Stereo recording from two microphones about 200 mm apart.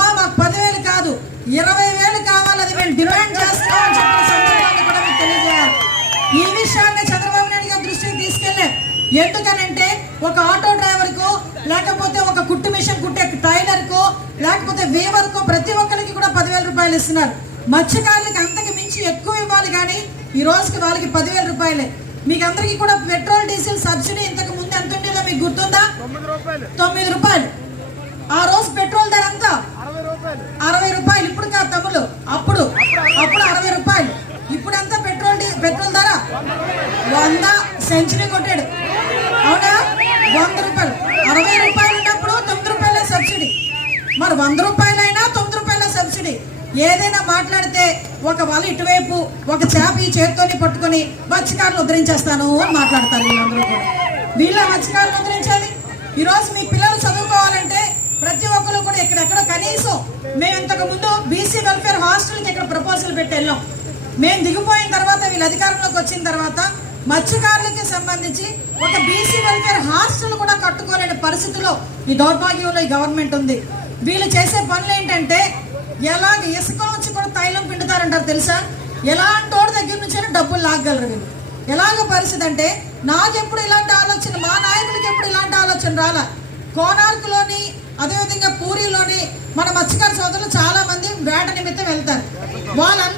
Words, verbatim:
మాకు పదివేలు కాదు ఇరవై వేలు కావాలి, అది మేము డిమాండ్ చేస్తామని చెప్పిన సందర్భాన్ని కూడా మీకు తెలియజేయాలి. ఈ విషయాన్ని చంద్రబాబు నాయుడు గారి దృష్టికి తీసుకెళ్లే. ఎందుకనంటే ఒక ఆటో డ్రైవర్ కో లేకపోతే ఒక కుట్టు మిషన్ కుట్టే టైలర్ కో లేకపోతే వీవర్ కో ప్రతి ఒక్కరికి కూడా పదివేల రూపాయలు ఇస్తున్నారు. మత్స్యకారులకి అంతకు మించి ఎక్కువ ఇవ్వాలి, కానీ ఈ రోజుకి వాళ్ళకి పదివేల రూపాయలే. మీకు అందరికీ కూడా పెట్రోల్ డీజిల్ సబ్సిడీ ఇంతకు ముందు ఎంత ఉండేదో మీకు గుర్తుందా? తొమ్మిది రూపాయలు. ఆ రోజు పెట్రోల్ ధర ఎంత? అరవై రూపాయలు. ఇప్పుడు కాదు తమ్ముడు, అప్పుడు అప్పుడు అరవై రూపాయలు. ఇప్పుడు ఎంత పెట్రోల్ పెట్రోల్ ధర? వంద. సెంచరీ కొట్టాడు, అవునా? వంద రూపాయలు. అరవై రూపాయలు ఉన్నప్పుడు తొమ్మిది రూపాయల సబ్సిడీ, మరి వంద రూపాయలైనా తొమ్మిది రూపాయల సబ్సిడీ. ఏదైనా మాట్లాడితే ఒక వాళ్ళు ఇటువైపు ఒక చేప ఈ చేతితోని పట్టుకొని మత్స్యకారులు ఉద్ధరించేస్తాను అని మాట్లాడతారు. వీళ్ళందరూ కూడా వీళ్ళ మత్స్యకారులు ఉద్ధరించేది. ఈరోజు మీ పిల్లలు చదువుకోవాలంటే ప్రతి ఒక్కరు కూడా ఎక్కడెక్కడ కనీసం మేము ఇంతకు ముందు బీసీ వెల్ఫేర్ హాస్టల్కి ఇక్కడ ప్రపోజల్ పెట్టి వెళ్ళాం. మేము దిగిపోయిన తర్వాత వీళ్ళ అధికారంలోకి వచ్చిన తర్వాత మత్స్యకారులకి సంబంధించి ఒక బీసీ వెల్ఫేర్ హాస్టల్ కూడా కట్టుకోలేని పరిస్థితిలో ఈ దౌర్భాగ్యంలో ఈ గవర్నమెంట్ ఉంది. వీళ్ళు చేసే పనులు ఏంటంటే ఎలాగ ఇసుక నుంచి కూడా తైలం పిండుతారంటారు తెలుసా? ఎలాంటి వాడి దగ్గర నుంచి డబ్బులు లాగగలరు వీళ్ళు. ఎలాగ పరిస్థితి అంటే నాకెప్పుడు ఇలాంటి ఆలోచన, మా నాయకులకి ఎప్పుడు ఇలాంటి ఆలోచన రాలా. కోనార్కులోని అదేవిధంగా పూరిలోని మన మత్స్యకార సోదరులు చాలా మంది వేట నిమిత్తం వెళ్తారు. వాళ్ళందరూ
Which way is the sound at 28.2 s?
15° left (ahead or behind).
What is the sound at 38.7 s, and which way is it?
Chatter, 45° right (ahead or behind).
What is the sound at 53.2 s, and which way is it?
Speech, 45° right (ahead or behind).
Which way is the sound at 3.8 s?
40° right (ahead or behind).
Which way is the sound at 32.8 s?
40° right (ahead or behind).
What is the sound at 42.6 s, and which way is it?
Music, 10° left (ahead or behind).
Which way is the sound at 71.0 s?
10° left (ahead or behind).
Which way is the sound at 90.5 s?
15° left (ahead or behind).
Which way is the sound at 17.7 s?
10° left (ahead or behind).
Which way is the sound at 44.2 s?
10° left (ahead or behind).